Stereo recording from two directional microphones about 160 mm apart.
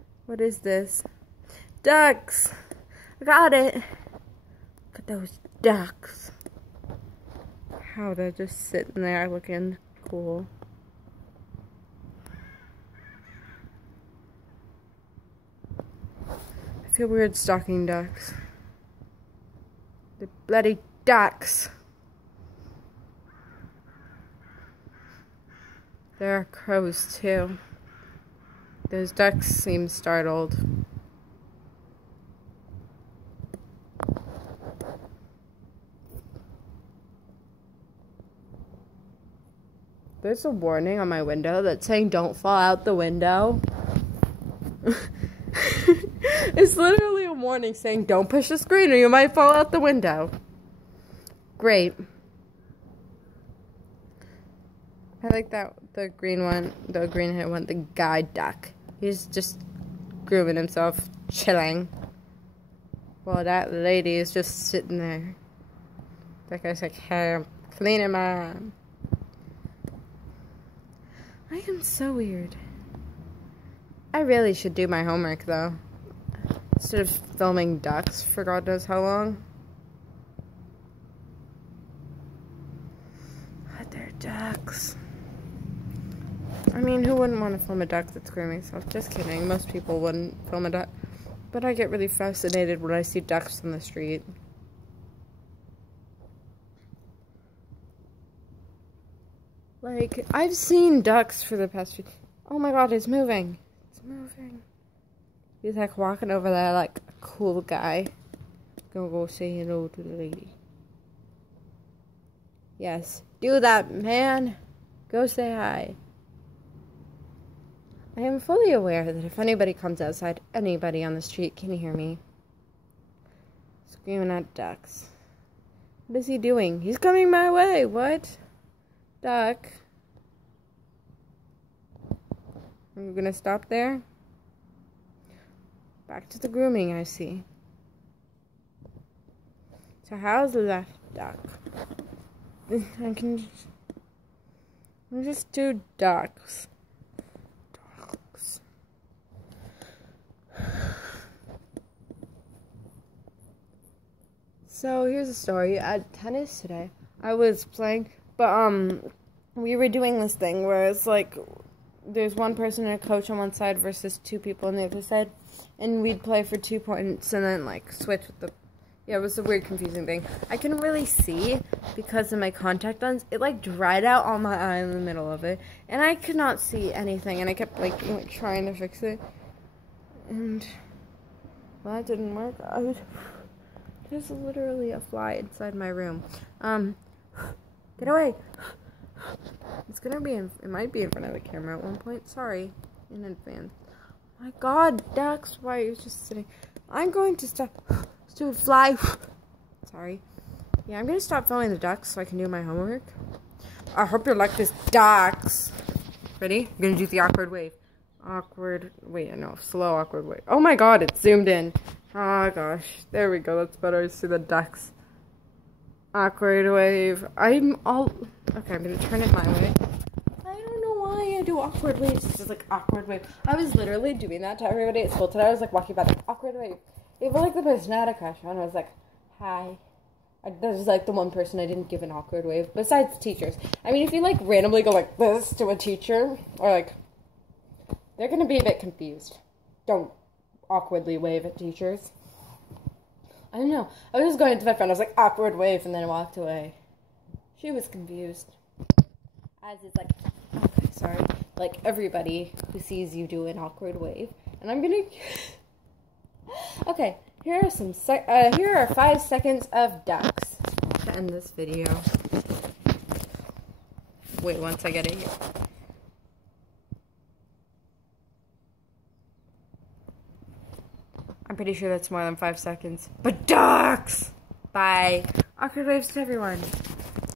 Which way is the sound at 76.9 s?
5° right (ahead or behind).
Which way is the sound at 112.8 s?
5° right (ahead or behind).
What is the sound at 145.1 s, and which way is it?
A woman's voice, 10° right (ahead or behind).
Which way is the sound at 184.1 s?
Centre (ahead or behind).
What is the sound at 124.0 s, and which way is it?
Speech, 5° right (ahead or behind).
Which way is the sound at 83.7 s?
5° right (ahead or behind).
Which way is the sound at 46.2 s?
5° right (ahead or behind).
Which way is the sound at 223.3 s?
Centre (ahead or behind).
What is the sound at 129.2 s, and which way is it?
Speech, 5° right (ahead or behind).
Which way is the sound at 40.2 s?
15° left (ahead or behind).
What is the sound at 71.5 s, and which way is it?
A woman's voice, centre (ahead or behind).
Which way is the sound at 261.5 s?
60° right (ahead or behind).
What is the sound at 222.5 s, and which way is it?
Speech, 20° left (ahead or behind).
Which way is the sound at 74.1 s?
5° right (ahead or behind).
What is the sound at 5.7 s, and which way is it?
A woman's voice, centre (ahead or behind).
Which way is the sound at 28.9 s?
Centre (ahead or behind).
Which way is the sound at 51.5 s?
Centre (ahead or behind).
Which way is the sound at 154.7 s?
Centre (ahead or behind).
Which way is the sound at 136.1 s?
Centre (ahead or behind).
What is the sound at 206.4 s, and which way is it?
Speech, centre (ahead or behind).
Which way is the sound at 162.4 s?
20° right (ahead or behind).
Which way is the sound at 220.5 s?
5° right (ahead or behind).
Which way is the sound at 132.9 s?
5° right (ahead or behind).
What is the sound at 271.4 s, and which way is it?
A woman's voice, 10° right (ahead or behind).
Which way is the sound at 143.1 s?
90° right.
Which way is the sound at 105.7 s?
5° right (ahead or behind).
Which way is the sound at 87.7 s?
5° right (ahead or behind).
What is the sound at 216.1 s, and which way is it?
Speech, 10° right (ahead or behind).